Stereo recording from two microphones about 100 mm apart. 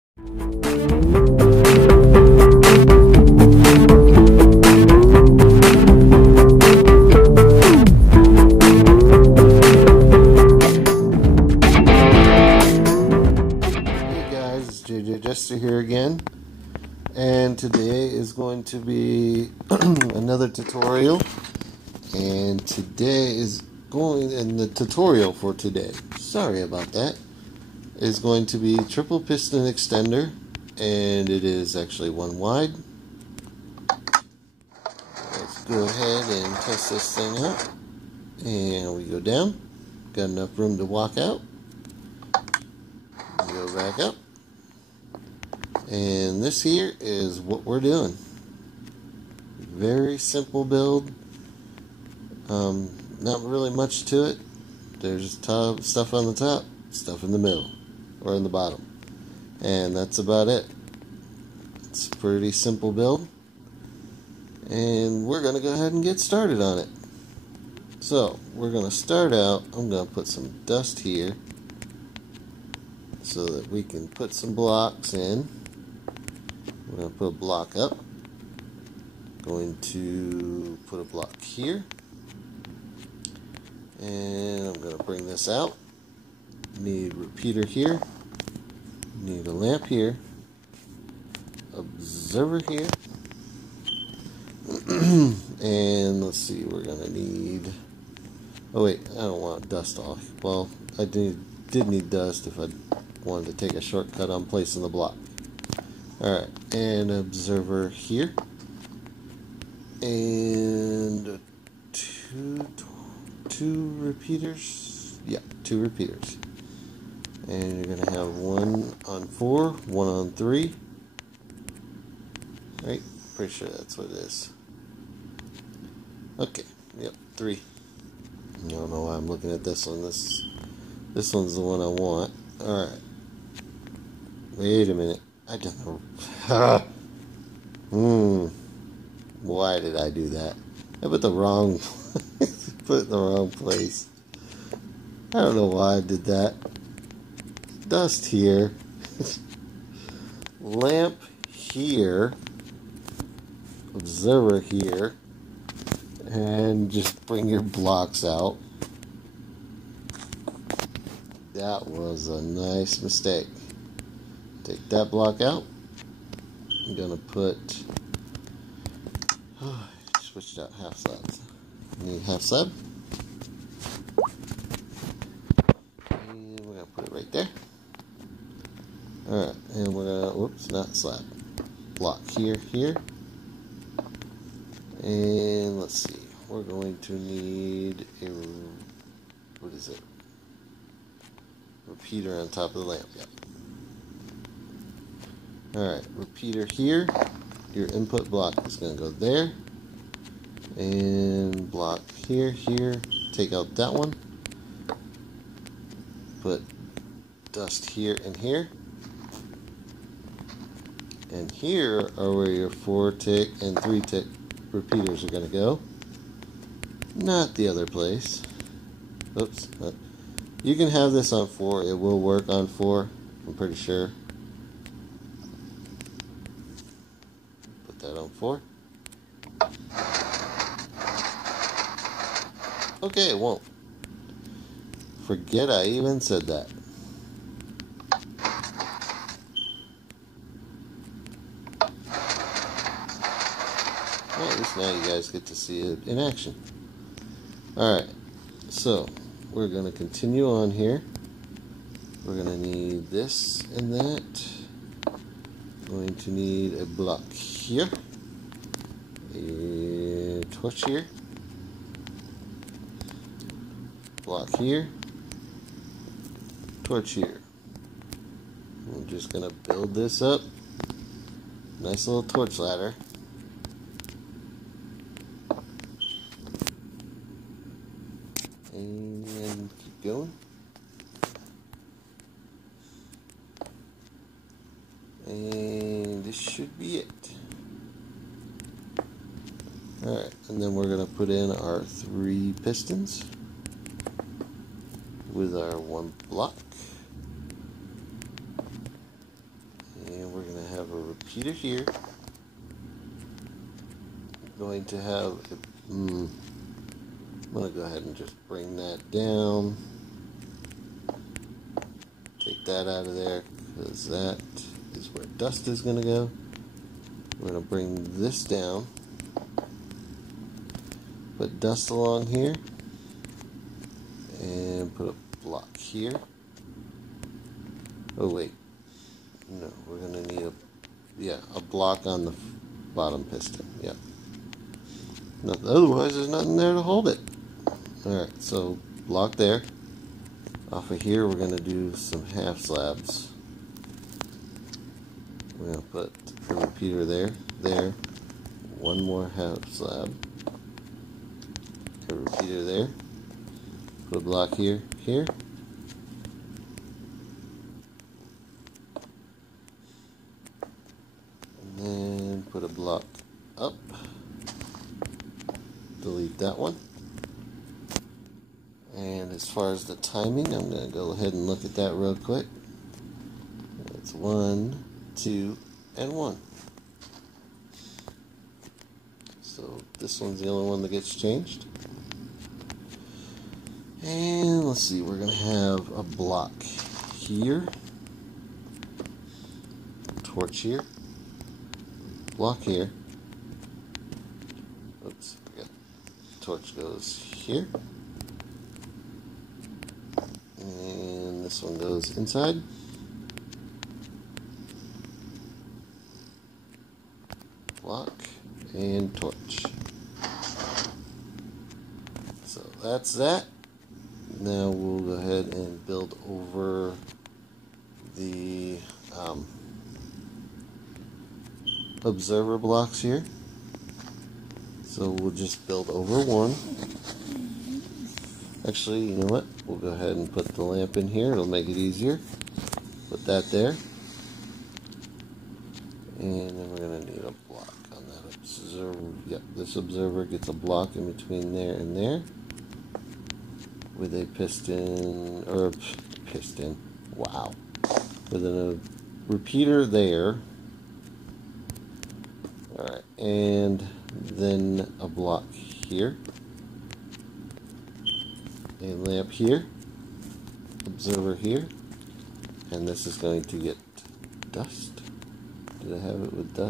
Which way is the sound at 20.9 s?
30° right (ahead or behind).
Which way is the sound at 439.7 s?
Centre (ahead or behind).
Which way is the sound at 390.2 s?
5° right (ahead or behind).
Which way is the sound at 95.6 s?
15° right (ahead or behind).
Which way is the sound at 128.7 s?
10° right (ahead or behind).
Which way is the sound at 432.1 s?
25° right (ahead or behind).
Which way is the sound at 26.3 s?
5° left (ahead or behind).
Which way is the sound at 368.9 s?
Centre (ahead or behind).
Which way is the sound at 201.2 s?
20° left (ahead or behind).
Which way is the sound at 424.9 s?
5° left (ahead or behind).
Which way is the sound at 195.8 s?
5° right (ahead or behind).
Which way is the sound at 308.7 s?
10° right (ahead or behind).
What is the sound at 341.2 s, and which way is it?
Speech, 5° left (ahead or behind).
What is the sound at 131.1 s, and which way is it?
Speech, 10° right (ahead or behind).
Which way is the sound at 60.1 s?
10° right (ahead or behind).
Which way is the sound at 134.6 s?
10° right (ahead or behind).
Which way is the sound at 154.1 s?
15° right (ahead or behind).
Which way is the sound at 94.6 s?
15° left (ahead or behind).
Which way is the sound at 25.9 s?
25° left (ahead or behind).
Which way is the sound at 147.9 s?
15° right (ahead or behind).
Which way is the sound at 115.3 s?
5° right (ahead or behind).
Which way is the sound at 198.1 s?
10° right (ahead or behind).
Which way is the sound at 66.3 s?
Centre (ahead or behind).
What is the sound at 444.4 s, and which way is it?
Speech, 5° left (ahead or behind).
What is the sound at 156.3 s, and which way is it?
Speech, 20° left (ahead or behind).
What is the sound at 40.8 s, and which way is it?
Speech, 5° left (ahead or behind).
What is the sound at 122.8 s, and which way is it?
Speech, 5° right (ahead or behind).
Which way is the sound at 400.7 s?
30° left (ahead or behind).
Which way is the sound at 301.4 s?
5° right (ahead or behind).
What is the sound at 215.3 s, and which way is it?
Speech, 10° right (ahead or behind).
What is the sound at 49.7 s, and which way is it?
Speech, 5° right (ahead or behind).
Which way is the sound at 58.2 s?
10° right (ahead or behind).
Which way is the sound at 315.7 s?
25° left (ahead or behind).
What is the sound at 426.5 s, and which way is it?
Speech, 45° right (ahead or behind).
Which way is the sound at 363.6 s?
5° right (ahead or behind).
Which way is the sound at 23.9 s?
10° right (ahead or behind).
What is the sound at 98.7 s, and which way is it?
Speech, 10° right (ahead or behind).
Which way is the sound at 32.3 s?
5° left (ahead or behind).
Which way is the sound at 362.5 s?
20° left (ahead or behind).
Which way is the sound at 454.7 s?
Centre (ahead or behind).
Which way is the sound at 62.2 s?
Centre (ahead or behind).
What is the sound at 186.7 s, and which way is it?
Mantra, 10° right (ahead or behind).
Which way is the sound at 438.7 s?
5° right (ahead or behind).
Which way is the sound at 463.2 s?
5° right (ahead or behind).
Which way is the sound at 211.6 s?
5° right (ahead or behind).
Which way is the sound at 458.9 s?
10° right (ahead or behind).